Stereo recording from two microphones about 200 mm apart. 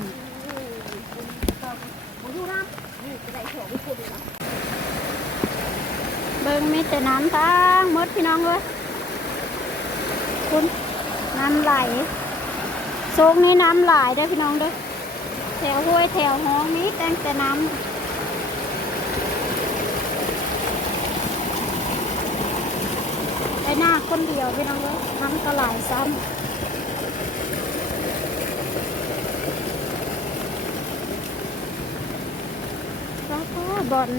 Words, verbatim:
เบิ่งมีแต่น้ำทางมดพี่น้องเลยคุณน้ำไหลโซกนี้น้ำไหลเด้อพี่น้องเด้อแถวห้วยแถวห้องนี้แต่งแต่น้ำได้หน้าคนเดียวพี่น้องเลยน้ำก็ไหลซ้ำบอล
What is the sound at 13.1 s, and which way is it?
Speech, 10° left (ahead or behind).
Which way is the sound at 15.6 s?
20° left (ahead or behind).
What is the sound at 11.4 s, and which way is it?
Speech, 10° left (ahead or behind).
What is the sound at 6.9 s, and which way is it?
Speech, 10° left (ahead or behind).